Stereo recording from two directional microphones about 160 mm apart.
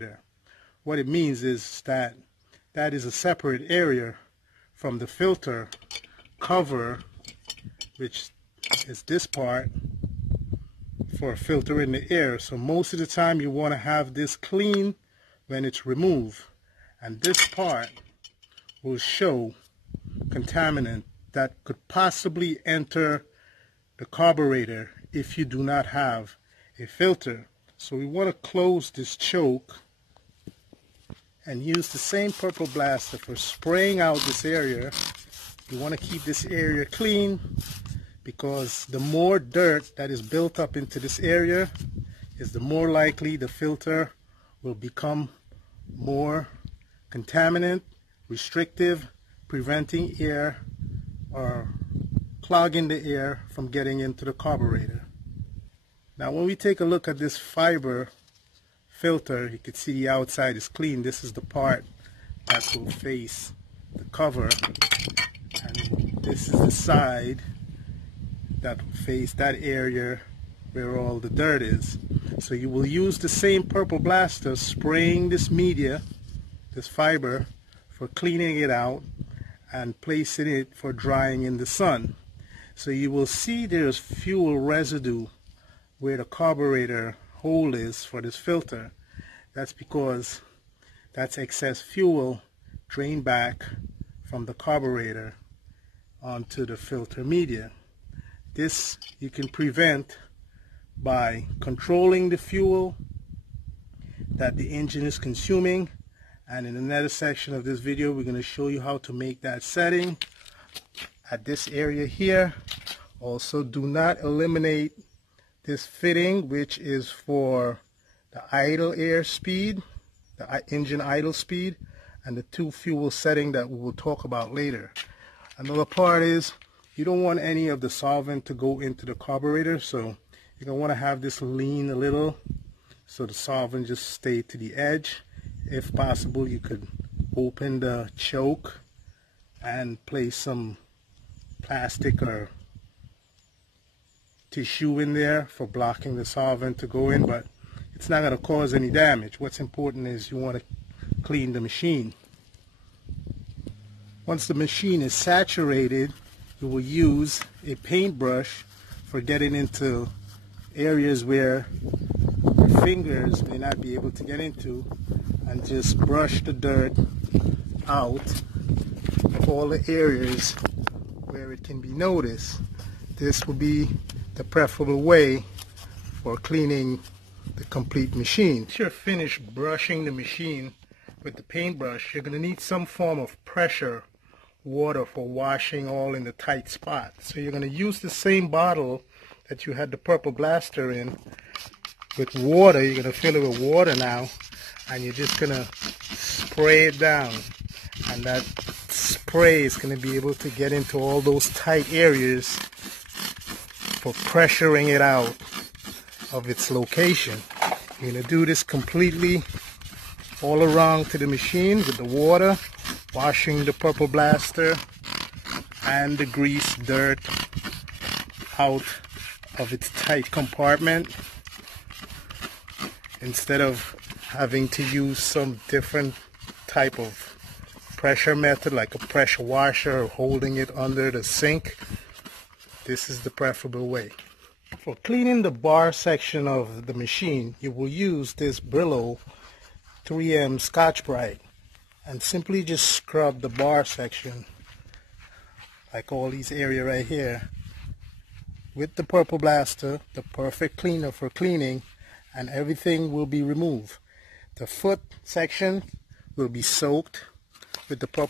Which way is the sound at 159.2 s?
15° left (ahead or behind).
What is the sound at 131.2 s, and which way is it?
Speech, 40° left (ahead or behind).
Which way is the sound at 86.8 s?
10° left (ahead or behind).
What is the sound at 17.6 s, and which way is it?
Speech, 15° left (ahead or behind).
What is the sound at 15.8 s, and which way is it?
Speech, 30° left (ahead or behind).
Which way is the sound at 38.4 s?
20° left (ahead or behind).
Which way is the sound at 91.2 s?
30° left (ahead or behind).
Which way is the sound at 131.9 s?
30° left (ahead or behind).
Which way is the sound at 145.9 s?
20° left (ahead or behind).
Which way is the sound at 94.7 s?
30° left (ahead or behind).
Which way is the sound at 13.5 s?
30° left (ahead or behind).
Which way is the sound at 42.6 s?
20° left (ahead or behind).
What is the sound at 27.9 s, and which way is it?
Speech, 30° left (ahead or behind).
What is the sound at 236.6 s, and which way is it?
Speech, 25° left (ahead or behind).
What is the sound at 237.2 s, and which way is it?
Speech, 5° left (ahead or behind).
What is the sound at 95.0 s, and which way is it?
Speech, 20° left (ahead or behind).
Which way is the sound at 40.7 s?
10° left (ahead or behind).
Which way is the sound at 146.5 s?
30° left (ahead or behind).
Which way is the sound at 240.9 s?
20° left (ahead or behind).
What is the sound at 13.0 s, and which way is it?
Speech, 10° left (ahead or behind).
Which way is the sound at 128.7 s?
15° left (ahead or behind).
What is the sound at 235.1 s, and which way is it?
Speech, 5° left (ahead or behind).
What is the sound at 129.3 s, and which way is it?
Speech, 30° left (ahead or behind).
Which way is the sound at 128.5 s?
30° left (ahead or behind).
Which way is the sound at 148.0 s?
15° left (ahead or behind).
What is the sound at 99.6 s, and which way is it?
A man's voice, 15° left (ahead or behind).